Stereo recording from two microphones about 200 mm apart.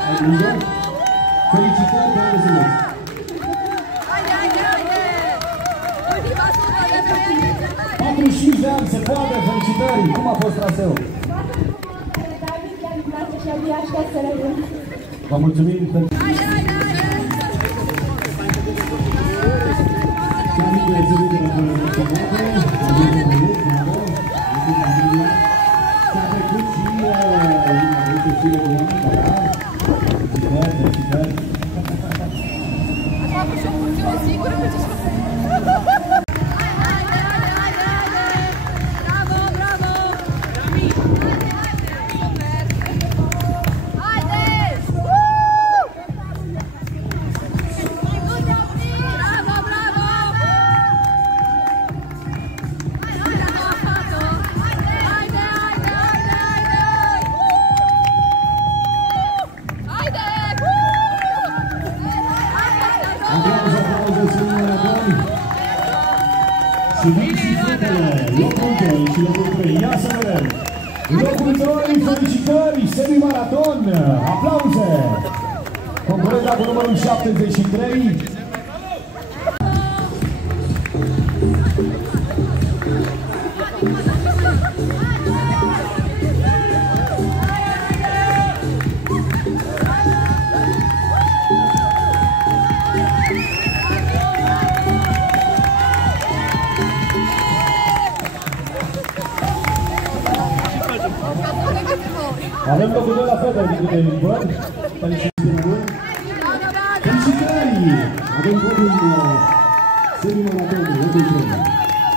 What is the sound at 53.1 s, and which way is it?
Music, 60° left (ahead or behind).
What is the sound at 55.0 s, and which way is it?
Run, 65° left (ahead or behind).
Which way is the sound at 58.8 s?
30° left (ahead or behind).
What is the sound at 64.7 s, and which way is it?
Run, 65° left (ahead or behind).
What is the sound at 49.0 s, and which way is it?
Music, 65° left (ahead or behind).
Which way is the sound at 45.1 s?
10° left (ahead or behind).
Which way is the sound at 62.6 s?
60° left (ahead or behind).